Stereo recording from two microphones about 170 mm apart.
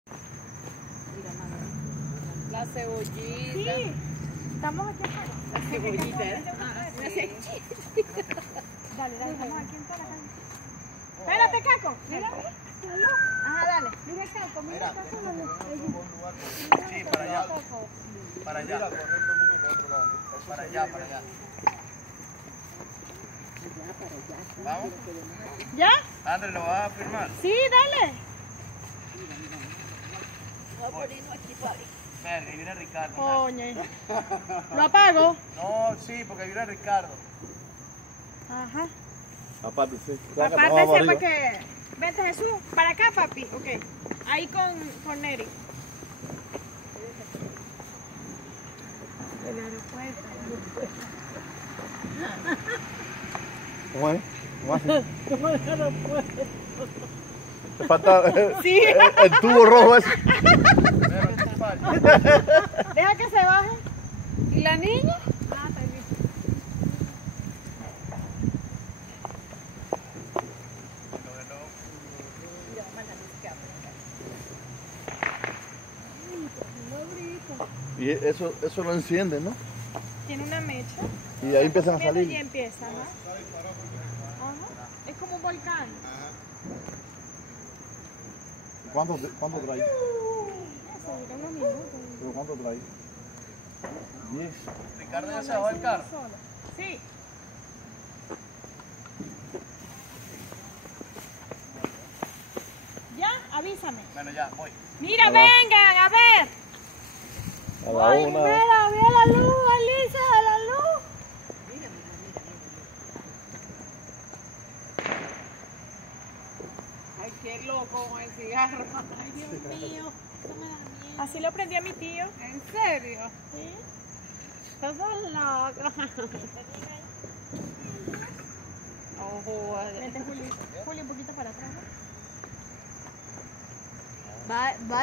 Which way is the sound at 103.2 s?
35° left (ahead or behind).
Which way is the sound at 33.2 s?
50° left (ahead or behind).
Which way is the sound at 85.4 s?
55° left (ahead or behind).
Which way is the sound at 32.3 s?
Centre (ahead or behind).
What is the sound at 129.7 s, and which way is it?
Speech, 50° right (ahead or behind).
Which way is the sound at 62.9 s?
50° left (ahead or behind).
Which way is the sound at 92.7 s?
35° left (ahead or behind).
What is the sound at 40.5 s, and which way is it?
Speech, 55° left (ahead or behind).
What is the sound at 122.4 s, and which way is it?
Speech, 60° right (ahead or behind).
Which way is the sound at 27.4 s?
50° left (ahead or behind).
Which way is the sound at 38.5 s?
60° left (ahead or behind).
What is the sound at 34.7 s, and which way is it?
Speech, 55° left (ahead or behind).